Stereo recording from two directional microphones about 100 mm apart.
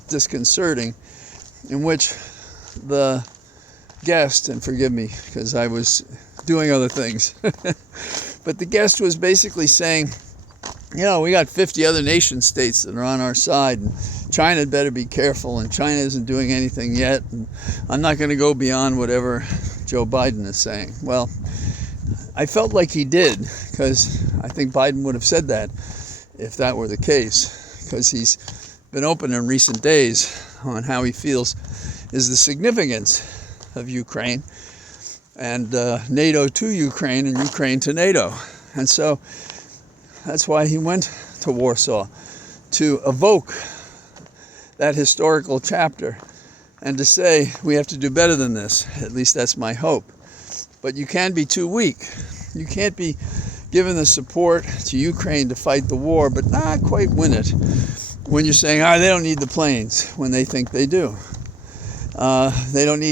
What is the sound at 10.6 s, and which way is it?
Speech, 30° right (ahead or behind).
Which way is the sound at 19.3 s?
10° right (ahead or behind).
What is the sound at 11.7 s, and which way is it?
Speech, 10° left (ahead or behind).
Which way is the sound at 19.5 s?
20° right (ahead or behind).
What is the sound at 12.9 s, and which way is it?
Speech, 10° right (ahead or behind).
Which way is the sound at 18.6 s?
20° left (ahead or behind).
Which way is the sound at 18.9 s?
10° left (ahead or behind).